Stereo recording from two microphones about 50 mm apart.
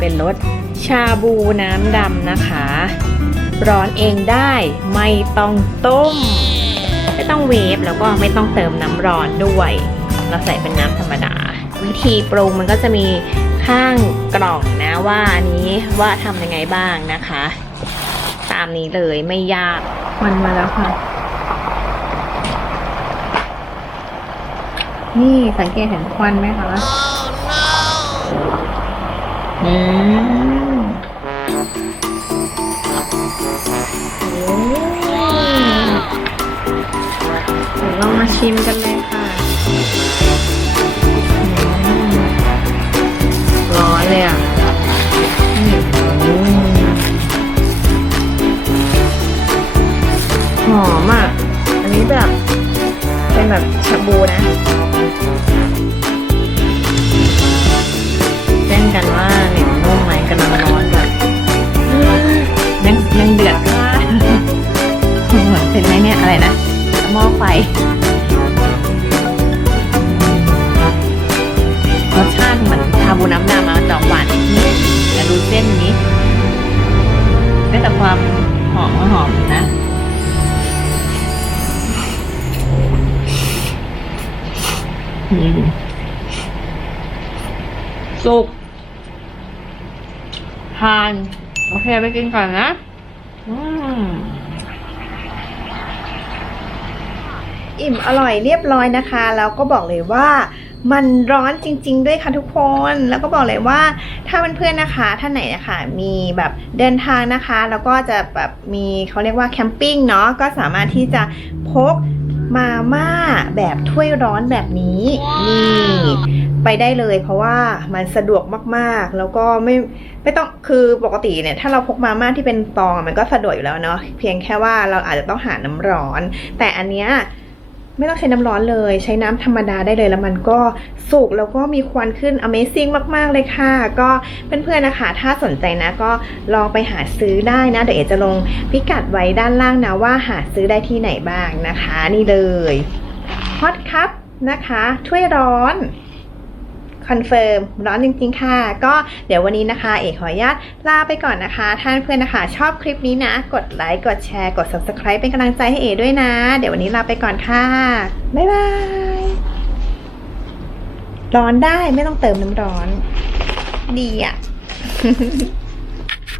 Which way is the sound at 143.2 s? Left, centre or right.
Centre.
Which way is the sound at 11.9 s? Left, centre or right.
Centre.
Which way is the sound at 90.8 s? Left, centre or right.
Centre.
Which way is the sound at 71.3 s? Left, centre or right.
Centre.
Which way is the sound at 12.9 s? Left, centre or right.
Right.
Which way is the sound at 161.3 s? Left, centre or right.
Centre.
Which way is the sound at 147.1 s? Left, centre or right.
Centre.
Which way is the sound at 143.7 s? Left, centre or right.
Centre.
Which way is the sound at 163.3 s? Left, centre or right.
Right.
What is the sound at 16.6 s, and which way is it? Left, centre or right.
Speech, centre.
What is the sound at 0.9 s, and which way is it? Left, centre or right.
Speech, centre.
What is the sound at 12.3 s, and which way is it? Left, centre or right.
Speech, centre.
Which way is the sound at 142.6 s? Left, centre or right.
Centre.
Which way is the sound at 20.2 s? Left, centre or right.
Centre.